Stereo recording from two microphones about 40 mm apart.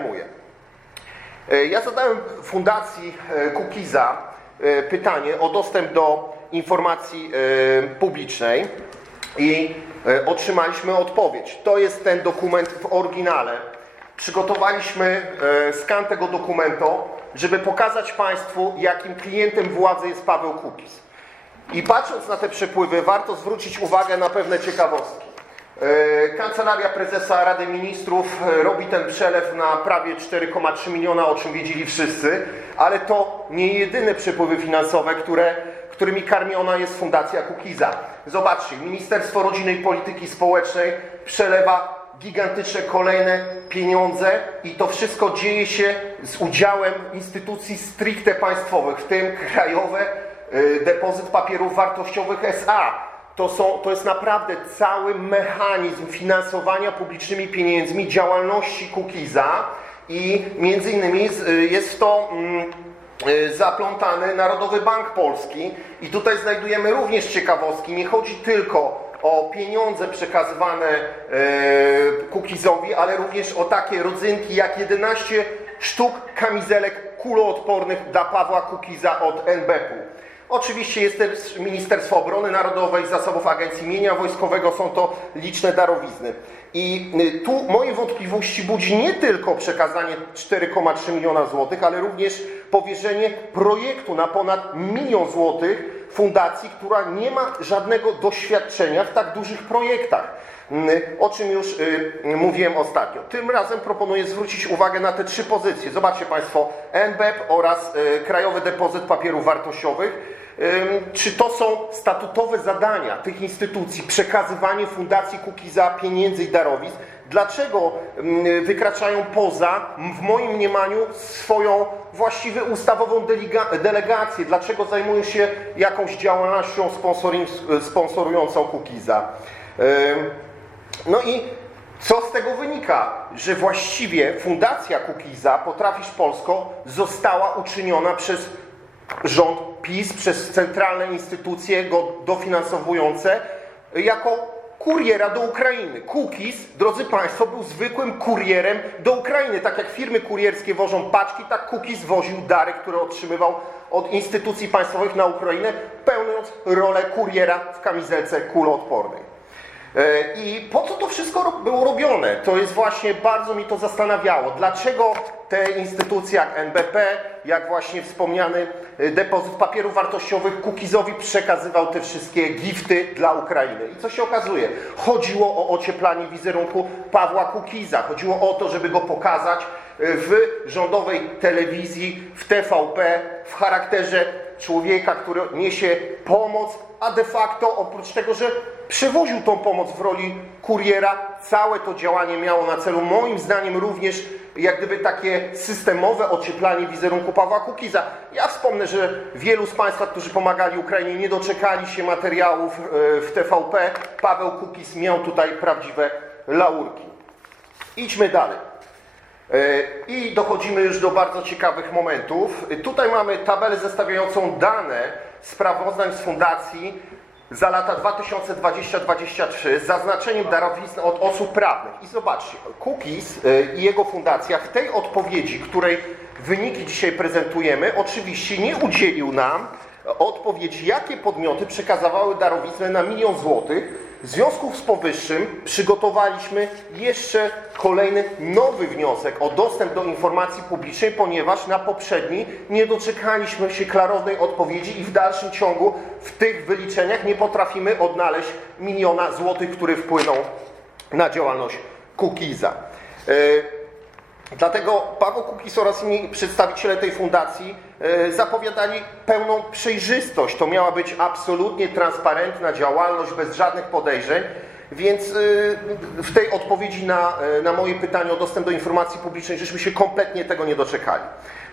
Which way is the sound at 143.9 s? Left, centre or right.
Left.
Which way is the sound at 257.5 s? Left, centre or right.
Left.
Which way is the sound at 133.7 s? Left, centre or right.
Left.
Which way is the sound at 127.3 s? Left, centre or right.
Centre.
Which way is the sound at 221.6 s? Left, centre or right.
Centre.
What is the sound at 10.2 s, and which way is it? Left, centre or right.
Speech, left.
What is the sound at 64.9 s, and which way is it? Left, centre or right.
Speech, centre.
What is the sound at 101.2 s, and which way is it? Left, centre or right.
Speech, left.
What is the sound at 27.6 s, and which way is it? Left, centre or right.
A man's voice, left.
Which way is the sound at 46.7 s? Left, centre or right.
Centre.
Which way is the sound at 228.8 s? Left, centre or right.
Left.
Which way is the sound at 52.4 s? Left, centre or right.
Left.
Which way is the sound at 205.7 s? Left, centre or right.
Left.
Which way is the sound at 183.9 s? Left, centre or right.
Left.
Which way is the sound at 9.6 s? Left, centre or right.
Centre.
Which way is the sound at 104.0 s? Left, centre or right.
Left.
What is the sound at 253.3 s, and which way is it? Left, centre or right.
A woman's voice, left.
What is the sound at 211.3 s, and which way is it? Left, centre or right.
A man's voice, left.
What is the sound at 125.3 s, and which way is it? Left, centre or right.
Speech, centre.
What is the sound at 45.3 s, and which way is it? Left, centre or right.
A woman's voice, left.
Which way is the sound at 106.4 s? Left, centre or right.
Left.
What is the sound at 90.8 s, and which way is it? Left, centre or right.
Speech, left.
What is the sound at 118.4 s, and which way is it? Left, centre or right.
Speech, left.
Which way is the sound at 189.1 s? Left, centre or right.
Left.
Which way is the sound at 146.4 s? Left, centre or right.
Left.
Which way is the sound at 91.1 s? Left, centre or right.
Centre.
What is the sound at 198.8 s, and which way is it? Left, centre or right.
A man's voice, centre.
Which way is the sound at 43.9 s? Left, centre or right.
Left.